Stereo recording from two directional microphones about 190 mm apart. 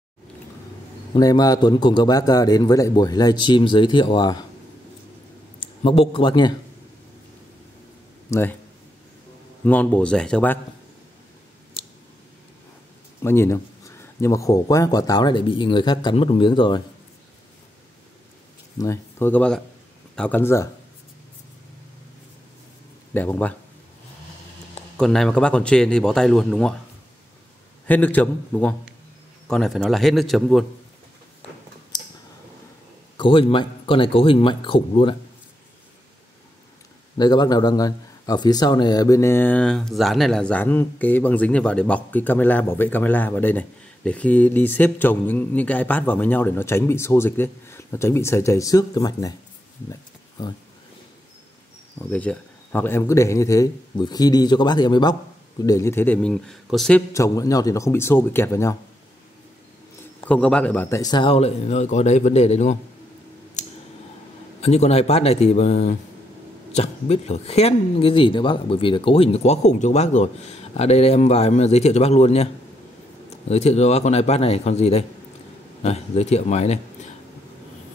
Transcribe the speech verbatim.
Hôm nay Tuấn cùng các bác đến với lại buổi livestream giới thiệu MacBook các bác nhé. Đây, ngon bổ rẻ cho các bác. Bác nhìn không? Nhưng mà khổ quá, quả táo này lại bị người khác cắn mất một miếng rồi. Đây, thôi các bác ạ, táo cắn dở. Đẹp không bác? Còn này mà các bác còn trên thì bó tay luôn đúng không ạ? Hết nước chấm đúng không? Con này phải nói là hết nước chấm luôn. Cấu hình mạnh, con này cấu hình mạnh khủng luôn ạ. Đây các bác nào đang ở phía sau này, bên dán này là dán cái băng dính này vào để bọc cái camera, bảo vệ camera vào đây này, để khi đi xếp chồng những những cái iPad vào với nhau để nó tránh bị xô dịch đấy, nó tránh bị sờ chảy xước cái mạch này. Rồi. Ok chưa? Hoặc là em cứ để như thế, bởi khi đi cho các bác thì em mới bóc, cứ để như thế để mình có xếp chồng lẫn nhau thì nó không bị xô, bị kẹt vào nhau. Không các bác lại bảo tại sao lại có đấy vấn đề đấy đúng không? Những con iPad này thì chẳng biết là khen cái gì nữa bác ạ, bởi vì là cấu hình nó quá khủng cho các bác rồi. À đây, đây em vào em giới thiệu cho bác luôn nhé. Giới thiệu cho bác con iPad này, con gì đây? Này, giới thiệu máy này.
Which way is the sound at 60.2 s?
5° left (ahead or behind).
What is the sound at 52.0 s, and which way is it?
Speech, 10° left (ahead or behind).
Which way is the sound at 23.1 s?
10° left (ahead or behind).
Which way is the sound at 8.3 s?
10° left (ahead or behind).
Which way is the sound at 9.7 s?
5° left (ahead or behind).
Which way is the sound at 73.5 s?
35° left (ahead or behind).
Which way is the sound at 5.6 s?
30° left (ahead or behind).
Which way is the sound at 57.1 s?
15° left (ahead or behind).